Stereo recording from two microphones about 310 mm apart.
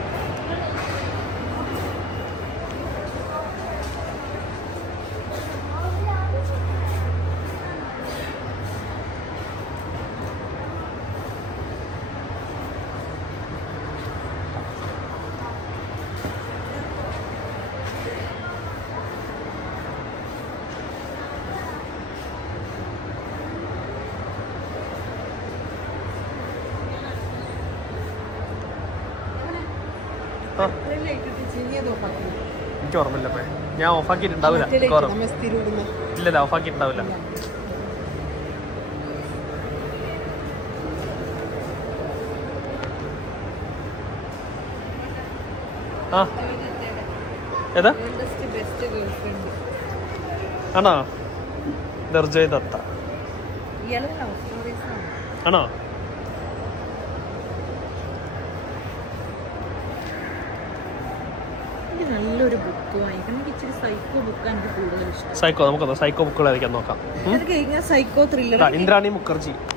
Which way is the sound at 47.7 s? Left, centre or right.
Centre.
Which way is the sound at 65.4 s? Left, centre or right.
Centre.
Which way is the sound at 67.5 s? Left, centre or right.
Right.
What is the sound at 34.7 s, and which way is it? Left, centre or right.
Speech, right.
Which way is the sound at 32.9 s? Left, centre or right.
Centre.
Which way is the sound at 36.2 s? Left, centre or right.
Centre.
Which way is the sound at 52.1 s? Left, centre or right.
Centre.